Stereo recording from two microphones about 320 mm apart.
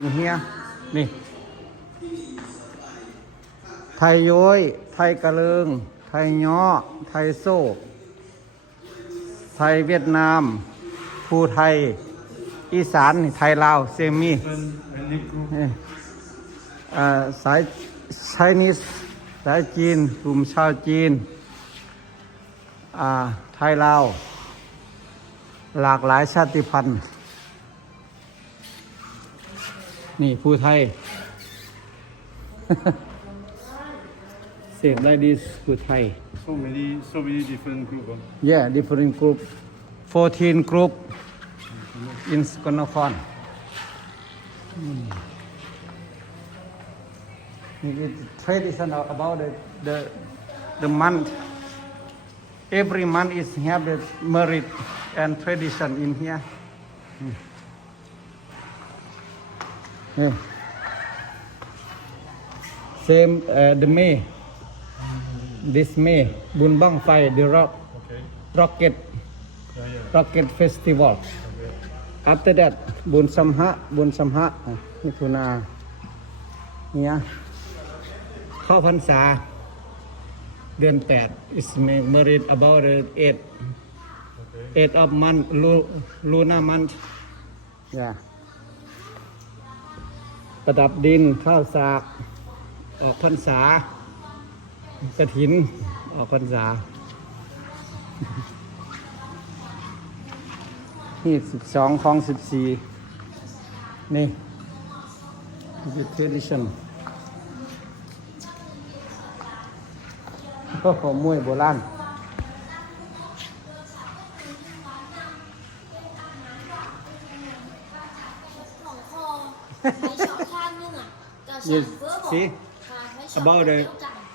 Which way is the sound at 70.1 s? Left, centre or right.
Right.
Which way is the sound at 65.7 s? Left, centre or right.
Right.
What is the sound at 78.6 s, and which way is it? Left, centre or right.
A man's voice, right.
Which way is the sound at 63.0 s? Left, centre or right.
Centre.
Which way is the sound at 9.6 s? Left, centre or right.
Centre.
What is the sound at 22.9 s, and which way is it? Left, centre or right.
Speech, centre.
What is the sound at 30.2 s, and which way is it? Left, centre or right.
A man's voice, centre.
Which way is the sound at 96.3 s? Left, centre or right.
Centre.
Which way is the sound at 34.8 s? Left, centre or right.
Right.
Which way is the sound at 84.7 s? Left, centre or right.
Right.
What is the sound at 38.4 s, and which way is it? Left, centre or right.
A man's voice, centre.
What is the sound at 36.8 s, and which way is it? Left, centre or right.
Speech, left.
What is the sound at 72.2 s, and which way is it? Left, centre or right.
A man's voice, centre.